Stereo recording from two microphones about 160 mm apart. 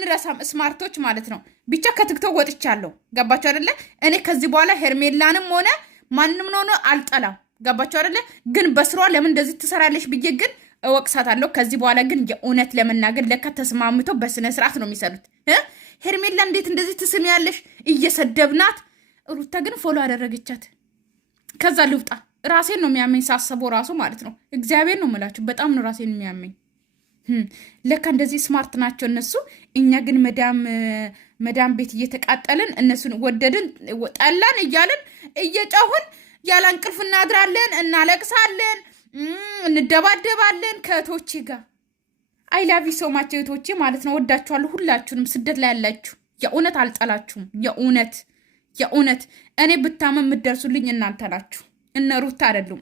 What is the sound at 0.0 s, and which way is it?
A woman's voice, 20° right (ahead or behind).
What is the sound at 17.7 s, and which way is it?
A woman's voice, 15° right (ahead or behind).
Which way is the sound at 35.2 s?
20° right (ahead or behind).